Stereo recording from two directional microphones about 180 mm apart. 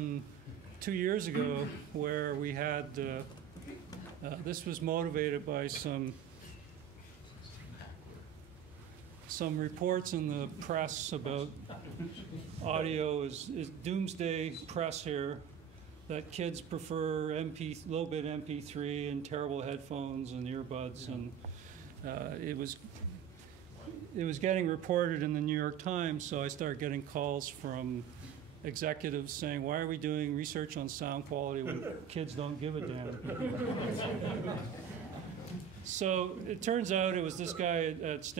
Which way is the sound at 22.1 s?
50° right (ahead or behind).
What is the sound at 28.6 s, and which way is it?
Speech, 50° right (ahead or behind).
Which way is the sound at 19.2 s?
40° right (ahead or behind).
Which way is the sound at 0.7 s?
50° right (ahead or behind).